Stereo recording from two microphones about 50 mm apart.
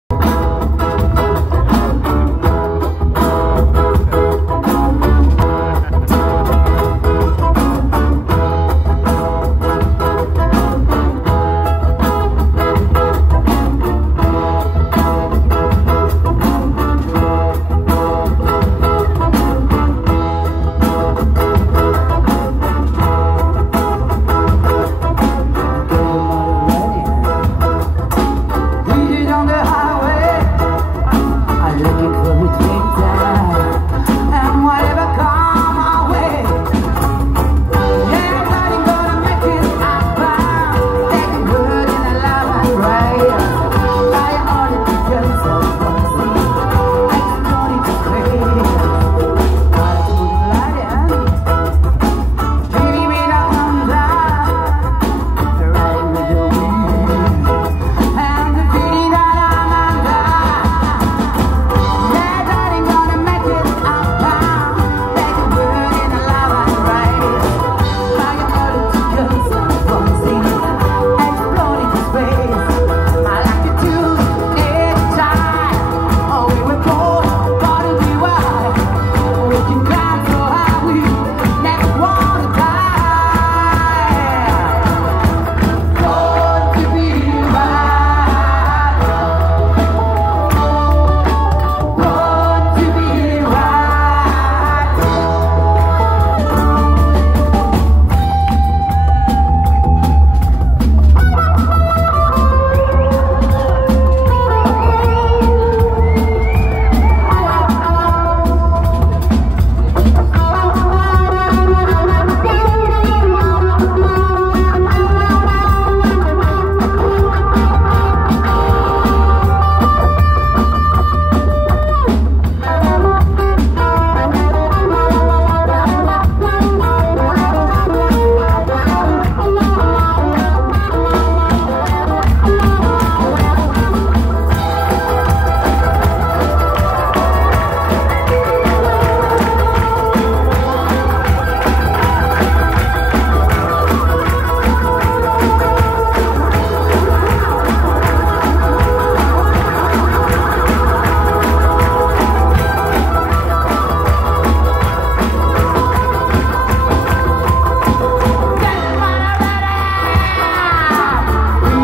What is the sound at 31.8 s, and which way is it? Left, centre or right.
Music, left.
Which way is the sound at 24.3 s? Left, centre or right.
Left.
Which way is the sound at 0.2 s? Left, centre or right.
Left.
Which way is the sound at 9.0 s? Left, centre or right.
Left.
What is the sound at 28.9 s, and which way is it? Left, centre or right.
Music, left.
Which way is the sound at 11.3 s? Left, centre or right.
Left.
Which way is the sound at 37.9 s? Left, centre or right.
Left.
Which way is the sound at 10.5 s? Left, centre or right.
Left.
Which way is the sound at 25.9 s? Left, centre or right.
Left.